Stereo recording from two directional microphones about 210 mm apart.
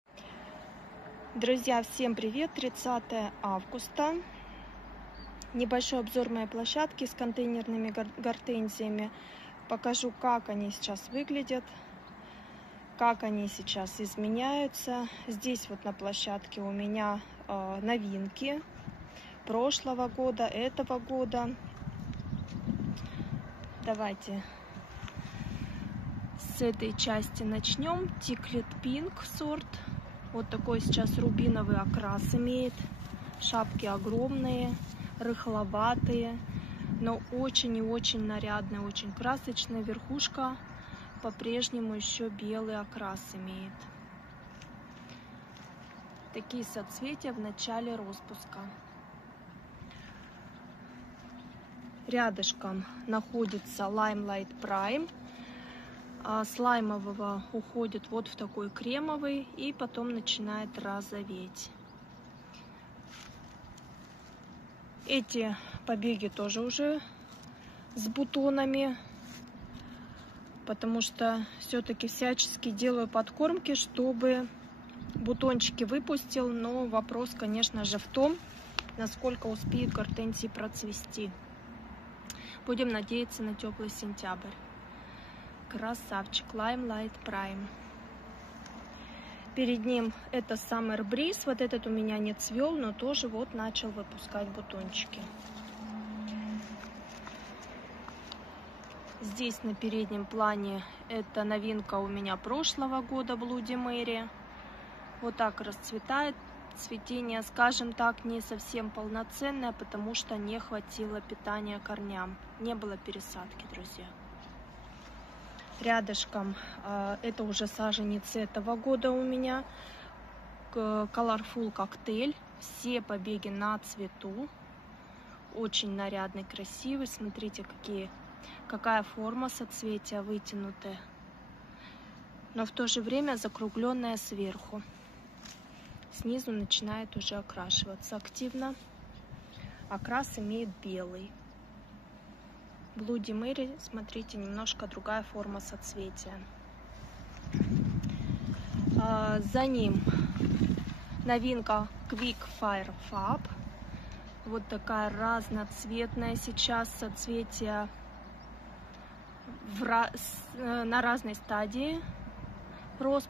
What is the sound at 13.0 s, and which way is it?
Speech, centre (ahead or behind).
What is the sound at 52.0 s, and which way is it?
Speech, 5° right (ahead or behind).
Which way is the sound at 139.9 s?
5° right (ahead or behind).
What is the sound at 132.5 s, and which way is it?
Speech, centre (ahead or behind).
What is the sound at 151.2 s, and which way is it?
A woman's voice, centre (ahead or behind).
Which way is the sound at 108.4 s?
25° right (ahead or behind).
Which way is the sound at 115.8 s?
Centre (ahead or behind).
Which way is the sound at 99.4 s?
Centre (ahead or behind).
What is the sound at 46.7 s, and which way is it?
Speech, centre (ahead or behind).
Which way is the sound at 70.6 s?
5° right (ahead or behind).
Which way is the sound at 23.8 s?
Centre (ahead or behind).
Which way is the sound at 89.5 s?
5° right (ahead or behind).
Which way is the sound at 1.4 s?
5° right (ahead or behind).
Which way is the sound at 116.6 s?
5° right (ahead or behind).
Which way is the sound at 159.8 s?
5° right (ahead or behind).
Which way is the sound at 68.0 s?
5° right (ahead or behind).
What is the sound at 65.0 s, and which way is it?
Speech, 5° right (ahead or behind).